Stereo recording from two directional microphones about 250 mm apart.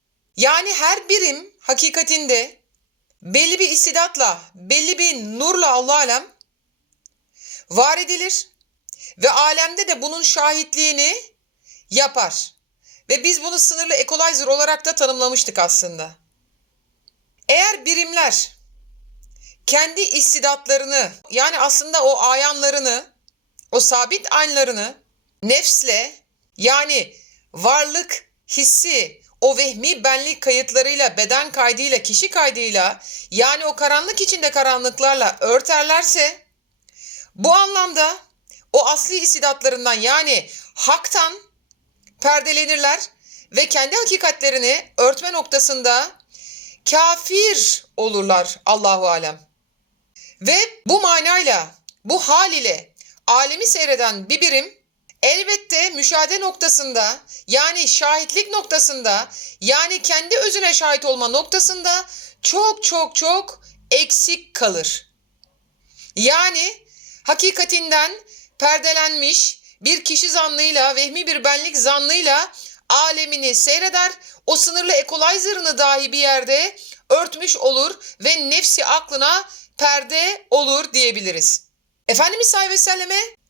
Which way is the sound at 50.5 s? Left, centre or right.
Centre.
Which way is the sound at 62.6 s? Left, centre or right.
Centre.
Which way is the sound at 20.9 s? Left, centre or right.
Centre.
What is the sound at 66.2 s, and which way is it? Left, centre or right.
A woman's voice, centre.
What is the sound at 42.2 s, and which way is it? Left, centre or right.
A woman's voice, centre.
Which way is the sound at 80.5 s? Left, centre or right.
Centre.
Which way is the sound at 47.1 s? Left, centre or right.
Centre.